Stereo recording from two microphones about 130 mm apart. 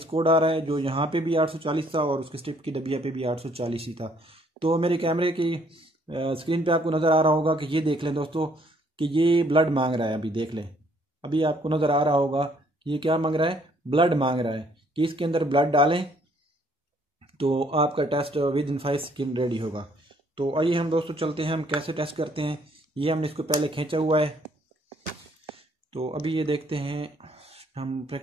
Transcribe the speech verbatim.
Code आ रहा है जो यहाँ पे भी आठ सौ चालीस था और उसके स्ट्रिप की डबिया पे भी आठ सौ चालीस ही था। तो मेरे कैमरे की स्क्रीन पे आपको नज़र आ रहा होगा कि ये देख लें दोस्तों कि ये ब्लड मांग रहा है। अभी देख लें, अभी आपको नज़र आ रहा होगा कि ये क्या मांग रहा है, ब्लड मांग रहा है कि इसके अंदर ब्लड डालें तो आपका test with in five second ready होगा। तो आइए हम दोस्तों चलते हैं, हम कैसे टेस्ट करते हैं। ये हमने इसको पहले खींचा हुआ है, तो अभी ये देखते हैं हम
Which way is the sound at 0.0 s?
45° right (ahead or behind).